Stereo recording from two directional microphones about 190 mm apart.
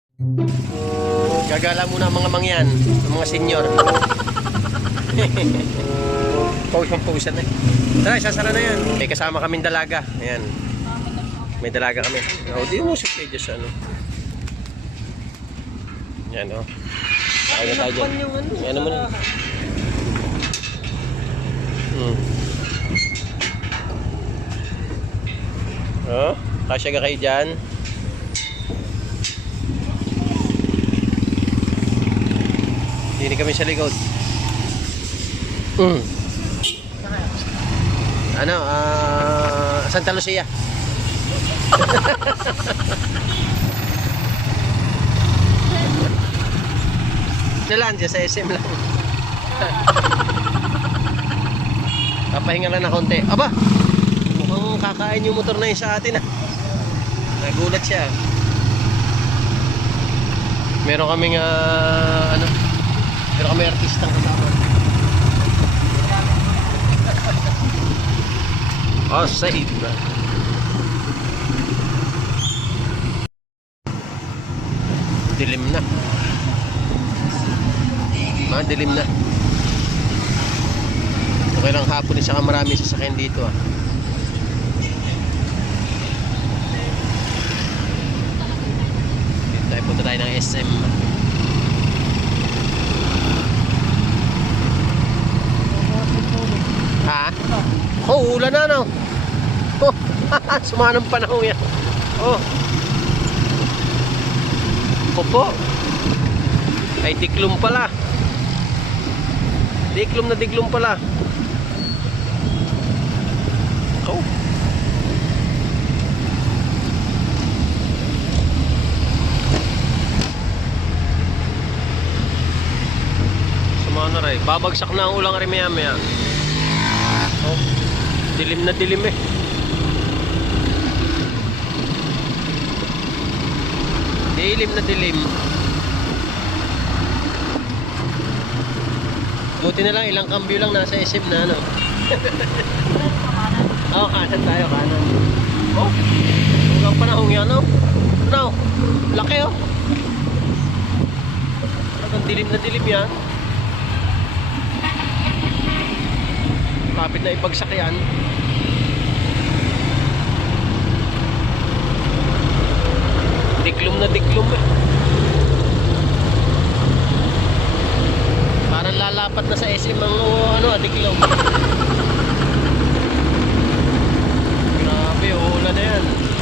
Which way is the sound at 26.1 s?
5° left (ahead or behind).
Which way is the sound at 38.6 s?
15° right (ahead or behind).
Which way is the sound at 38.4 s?
5° right (ahead or behind).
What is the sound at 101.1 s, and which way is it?
Speech, centre (ahead or behind).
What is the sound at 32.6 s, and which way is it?
Vehicle, 65° left (ahead or behind).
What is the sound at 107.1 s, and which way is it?
Speech, 5° right (ahead or behind).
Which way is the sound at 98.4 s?
5° right (ahead or behind).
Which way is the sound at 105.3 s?
10° right (ahead or behind).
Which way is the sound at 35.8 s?
5° right (ahead or behind).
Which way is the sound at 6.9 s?
Centre (ahead or behind).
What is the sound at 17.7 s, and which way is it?
Speech, 25° left (ahead or behind).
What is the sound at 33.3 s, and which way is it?
Speech, 5° left (ahead or behind).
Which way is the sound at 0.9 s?
Centre (ahead or behind).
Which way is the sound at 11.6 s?
5° left (ahead or behind).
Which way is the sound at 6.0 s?
Centre (ahead or behind).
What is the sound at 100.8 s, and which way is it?
Speech, 15° right (ahead or behind).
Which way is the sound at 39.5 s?
Centre (ahead or behind).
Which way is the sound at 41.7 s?
Centre (ahead or behind).